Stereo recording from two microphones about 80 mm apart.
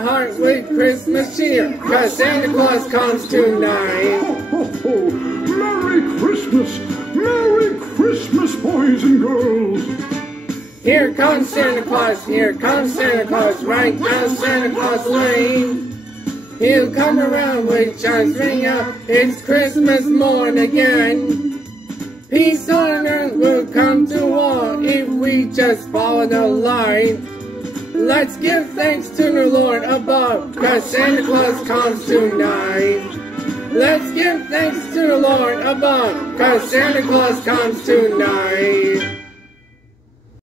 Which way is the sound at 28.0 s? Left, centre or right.
Left.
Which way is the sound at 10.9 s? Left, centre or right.
Left.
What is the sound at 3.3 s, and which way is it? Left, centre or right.
Music, left.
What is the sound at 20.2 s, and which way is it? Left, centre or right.
Music, left.